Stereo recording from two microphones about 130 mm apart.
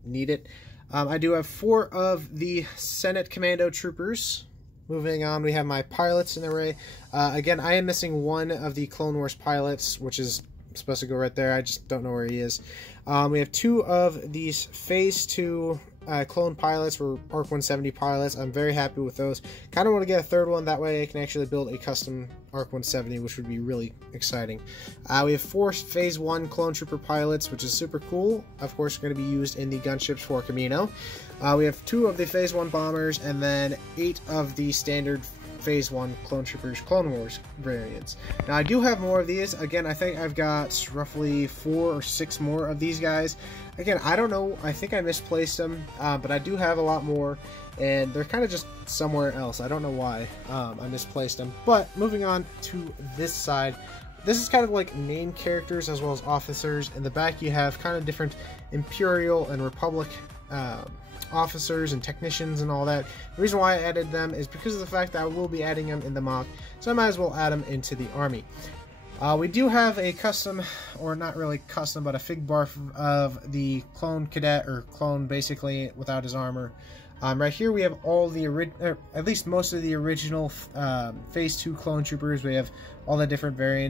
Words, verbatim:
need it. Um, I do have four of the Senate Commando Troopers. Moving on, we have my pilots in array. Uh, again, I am missing one of the Clone Wars pilots, which is supposed to go right there. I just don't know where he is. Um, we have two of these Phase two uh, clone pilots, or ARC one seventy pilots. I'm very happy with those. Kind of want to get a third one. That way I can actually build a custom ARC one seventy, which would be really exciting. Uh, we have four Phase one Clone Trooper pilots, which is super cool. Of course, going to be used in the gunships for Kamino. Uh, we have two of the Phase one bombers, and then eight of the standard Phase one Clone Troopers Clone Wars variants. Now, I do have more of these. Again, I think I've got roughly four or six more of these guys. Again, I don't know. I think I misplaced them, uh, but I do have a lot more, and they're kind of just somewhere else. I don't know why um, I misplaced them. But moving on to this side, this is kind of like main characters as well as officers. In the back, you have kind of different Imperial and Republic um, officers and technicians and all that. The reason why I added them is because of the fact that I will be adding them in the mock, so I might as well add them into the army. Uh, we do have a custom, or not really custom, but a fig barf of the clone cadet, or clone basically without his armor. Um, right here we have all the, or at least most of the original uh, Phase two Clone Troopers. We have all the different variants.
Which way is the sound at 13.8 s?
20° left (ahead or behind).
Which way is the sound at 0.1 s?
10° left (ahead or behind).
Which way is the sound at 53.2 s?
15° left (ahead or behind).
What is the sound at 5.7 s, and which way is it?
Speech, 35° left (ahead or behind).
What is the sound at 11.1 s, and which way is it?
Speech, 35° left (ahead or behind).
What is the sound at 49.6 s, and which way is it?
Speech, 30° left (ahead or behind).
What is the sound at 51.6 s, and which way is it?
Speech, 50° left (ahead or behind).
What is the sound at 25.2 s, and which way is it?
Speech, 15° left (ahead or behind).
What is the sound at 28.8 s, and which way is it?
Speech, 20° left (ahead or behind).